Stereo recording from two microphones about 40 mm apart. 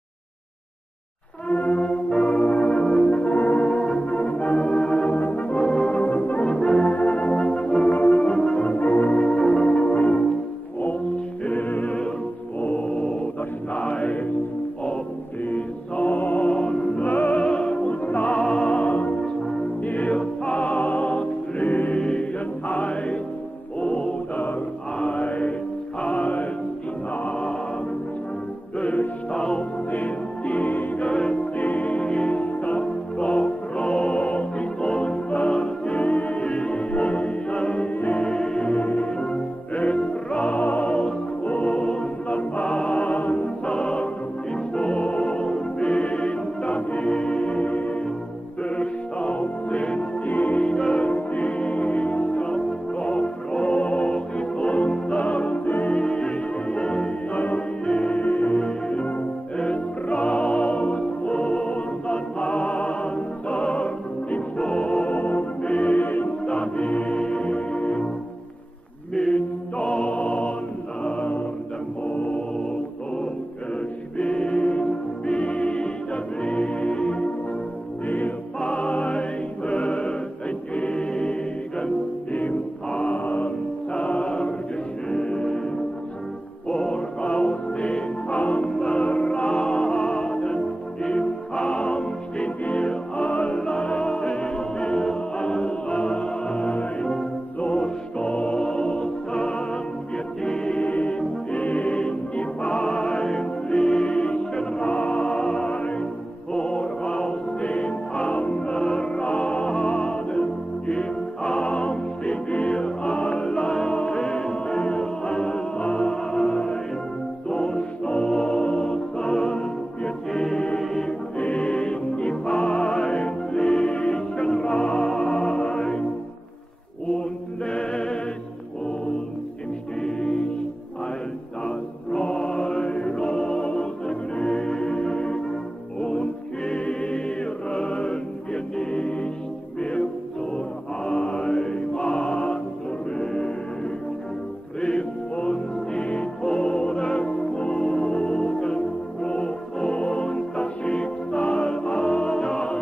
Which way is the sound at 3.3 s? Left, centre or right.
Left.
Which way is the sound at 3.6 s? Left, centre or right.
Left.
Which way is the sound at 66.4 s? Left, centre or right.
Left.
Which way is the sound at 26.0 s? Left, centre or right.
Left.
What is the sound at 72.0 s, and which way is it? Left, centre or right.
Music, left.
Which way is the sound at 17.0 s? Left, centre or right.
Left.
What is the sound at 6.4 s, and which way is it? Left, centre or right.
Brass instrument, left.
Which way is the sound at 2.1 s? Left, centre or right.
Left.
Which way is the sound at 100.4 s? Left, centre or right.
Left.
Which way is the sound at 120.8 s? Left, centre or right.
Centre.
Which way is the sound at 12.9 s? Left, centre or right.
Left.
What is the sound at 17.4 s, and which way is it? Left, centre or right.
Music, left.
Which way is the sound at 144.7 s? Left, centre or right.
Left.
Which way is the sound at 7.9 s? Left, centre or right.
Left.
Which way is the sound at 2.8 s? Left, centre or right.
Left.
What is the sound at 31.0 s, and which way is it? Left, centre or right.
Music, left.